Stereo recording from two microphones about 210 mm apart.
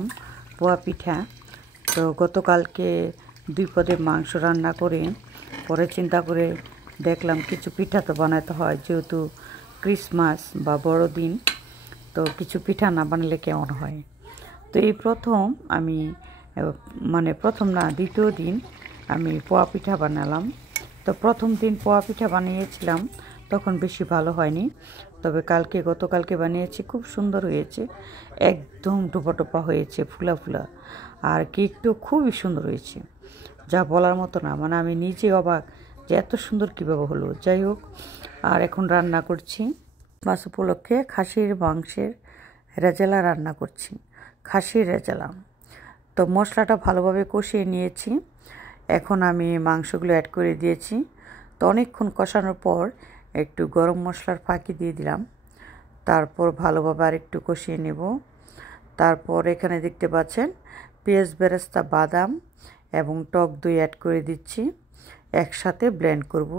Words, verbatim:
পোয়া পিঠা। তো গতকালকে দুই পদের মাংস রান্না করে পরে চিন্তা করে দেখলাম কিছু পিঠা তো বানাতে হয়, যেহেতু ক্রিসমাস বা বড়দিন, তো কিছু পিঠা না বানালে কেমন হয়। তো এই প্রথম আমি মানে প্রথম না দ্বিতীয় দিন আমি পোয়া পিঠা বানালাম। তো প্রথম দিন পোয়া পিঠা বানিয়েছিলাম, তখন বেশি ভালো হয়নি, তবে কালকে গতকালকে বানিয়েছি, খুব সুন্দর হয়েছে, একদম টোপা টোপা হয়েছে, ফুলা ফুলা, আর কেকটাও খুবই সুন্দর হয়েছে, যা বলার মতো না। মানে আমি নিজে অবাক যে এত সুন্দর কীভাবে হলো। যাই হোক, আর এখন রান্না করছি মাছ উপলক্ষে খাসির মাংসের রেজালা রান্না করছি, খাসির রেজালা। তো মশলাটা ভালোভাবে কষিয়ে নিয়েছি, এখন আমি মাংসগুলো অ্যাড করে দিয়েছি। তো অনেকক্ষণ কষানোর পর একটু গরম মশলার ফাঁকি দিয়ে দিলাম, তারপর ভালোভাবে আর একটু কষিয়ে নেব। তারপর এখানে দেখতে পাচ্ছেন পেঁয়াজ বেরেস্তা, বাদাম এবং টক দই অ্যাড করে দিচ্ছি, একসাথে ব্লেন্ড করব।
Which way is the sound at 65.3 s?
15° right (ahead or behind).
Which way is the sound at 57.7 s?
55° right (ahead or behind).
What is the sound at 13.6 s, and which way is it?
Speech, 30° right (ahead or behind).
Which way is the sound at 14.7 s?
15° right (ahead or behind).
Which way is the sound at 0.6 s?
15° right (ahead or behind).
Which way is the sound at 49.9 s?
10° right (ahead or behind).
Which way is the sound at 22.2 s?
15° right (ahead or behind).